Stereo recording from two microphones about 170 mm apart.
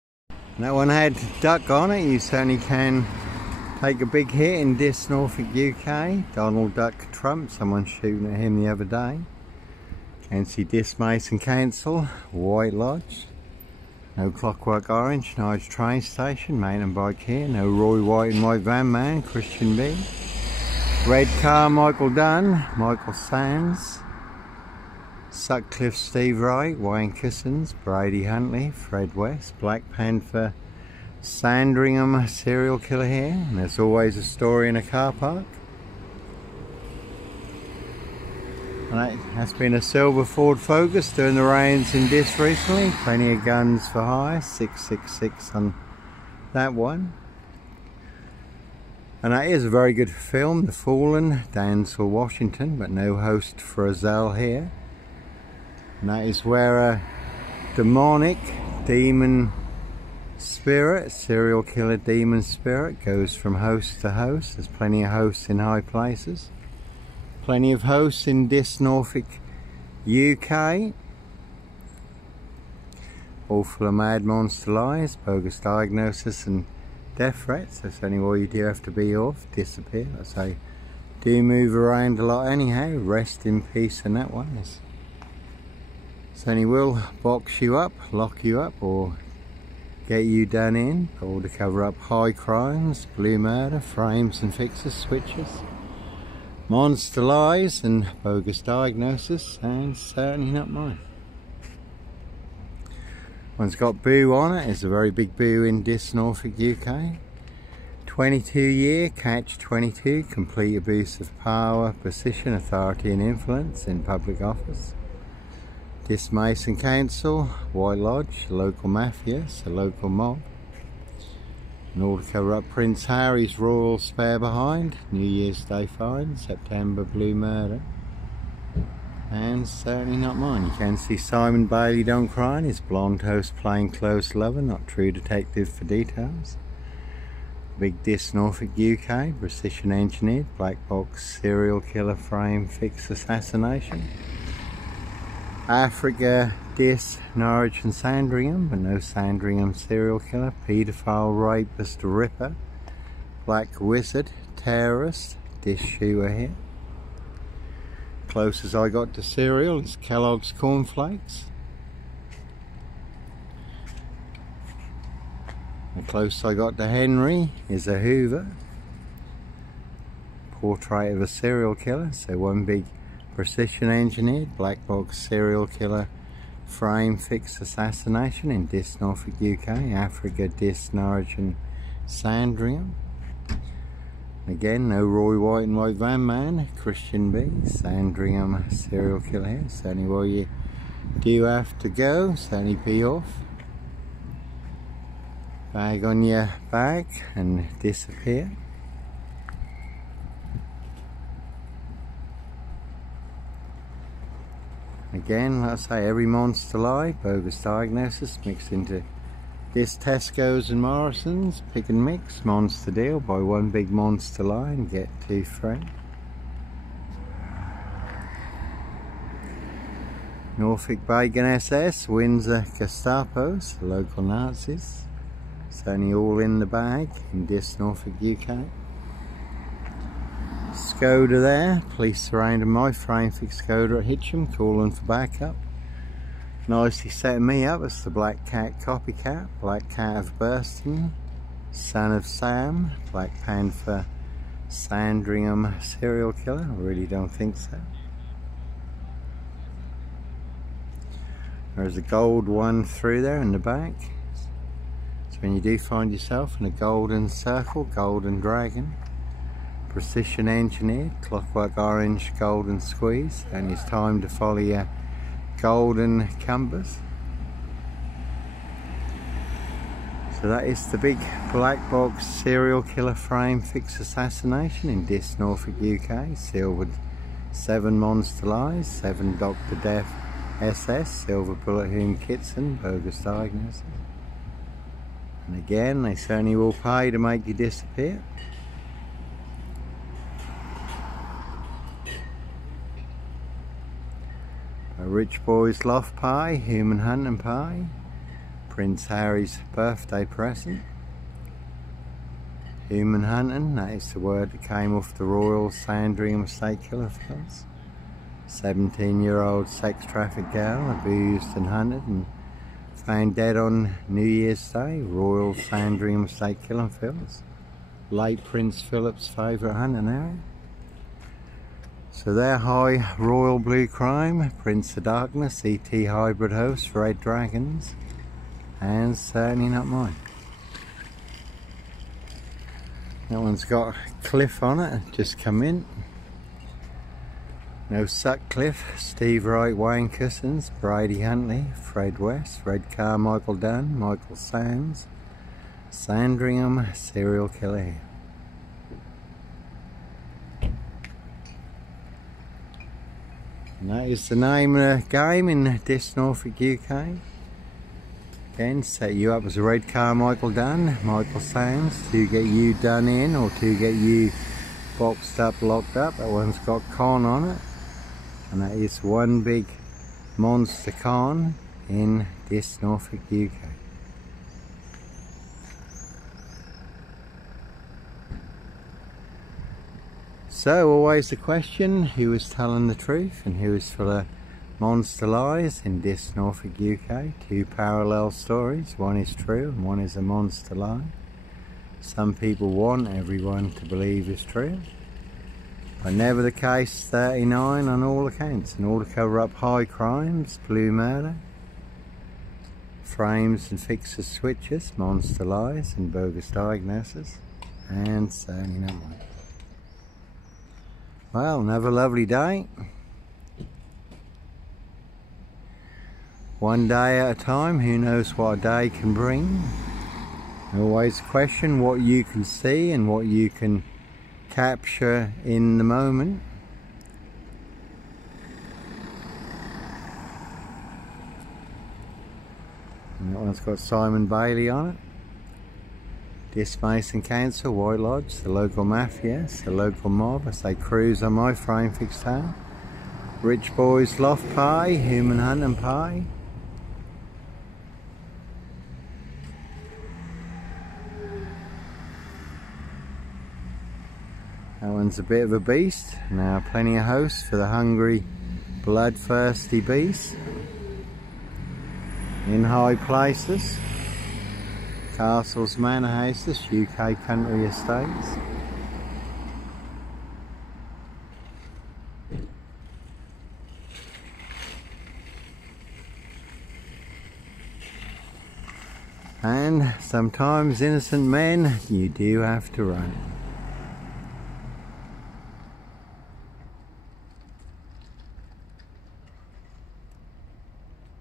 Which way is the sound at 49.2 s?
10° right (ahead or behind).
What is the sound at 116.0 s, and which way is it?
Speech, 15° right (ahead or behind).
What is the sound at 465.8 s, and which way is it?
Speech, 30° right (ahead or behind).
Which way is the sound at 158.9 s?
30° right (ahead or behind).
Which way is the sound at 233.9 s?
30° right (ahead or behind).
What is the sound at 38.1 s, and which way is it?
Vehicle, 60° right (ahead or behind).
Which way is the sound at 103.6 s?
10° right (ahead or behind).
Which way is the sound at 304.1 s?
10° right (ahead or behind).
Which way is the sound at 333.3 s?
20° right (ahead or behind).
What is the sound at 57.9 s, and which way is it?
Speech, 15° right (ahead or behind).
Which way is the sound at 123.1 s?
30° right (ahead or behind).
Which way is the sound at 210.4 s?
25° right (ahead or behind).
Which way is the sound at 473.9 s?
70° left (ahead or behind).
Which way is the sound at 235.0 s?
15° right (ahead or behind).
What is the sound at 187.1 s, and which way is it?
Speech, 20° right (ahead or behind).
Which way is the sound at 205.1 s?
15° right (ahead or behind).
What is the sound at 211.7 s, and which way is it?
Speech, 20° right (ahead or behind).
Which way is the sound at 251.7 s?
10° right (ahead or behind).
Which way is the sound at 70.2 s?
10° right (ahead or behind).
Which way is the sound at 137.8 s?
5° right (ahead or behind).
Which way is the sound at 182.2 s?
30° right (ahead or behind).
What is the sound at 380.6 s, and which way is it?
Speech, 10° right (ahead or behind).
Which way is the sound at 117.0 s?
20° right (ahead or behind).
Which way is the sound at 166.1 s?
35° right (ahead or behind).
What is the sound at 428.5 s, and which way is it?
Vehicle, 45° right (ahead or behind).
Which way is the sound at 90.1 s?
15° right (ahead or behind).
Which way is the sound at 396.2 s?
10° right (ahead or behind).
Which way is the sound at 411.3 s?
15° right (ahead or behind).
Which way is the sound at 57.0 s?
70° right (ahead or behind).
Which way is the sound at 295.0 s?
10° right (ahead or behind).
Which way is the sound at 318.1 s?
30° right (ahead or behind).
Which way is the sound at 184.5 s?
15° right (ahead or behind).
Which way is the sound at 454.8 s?
15° right (ahead or behind).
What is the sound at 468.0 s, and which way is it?
Speech, 30° right (ahead or behind).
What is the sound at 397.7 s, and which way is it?
Speech, 15° right (ahead or behind).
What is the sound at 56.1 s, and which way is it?
Speech, 30° right (ahead or behind).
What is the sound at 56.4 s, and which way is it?
Speech, 20° right (ahead or behind).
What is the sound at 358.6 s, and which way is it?
Speech, 10° right (ahead or behind).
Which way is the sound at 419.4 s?
45° right (ahead or behind).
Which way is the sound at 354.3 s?
20° right (ahead or behind).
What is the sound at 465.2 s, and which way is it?
Speech, 15° right (ahead or behind).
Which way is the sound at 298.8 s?
10° right (ahead or behind).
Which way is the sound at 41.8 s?
60° right (ahead or behind).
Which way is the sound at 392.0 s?
5° right (ahead or behind).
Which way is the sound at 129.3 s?
30° right (ahead or behind).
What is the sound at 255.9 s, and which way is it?
Speech, 25° right (ahead or behind).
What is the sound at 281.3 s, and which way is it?
Speech, 10° right (ahead or behind).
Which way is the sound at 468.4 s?
55° right (ahead or behind).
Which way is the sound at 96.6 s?
25° right (ahead or behind).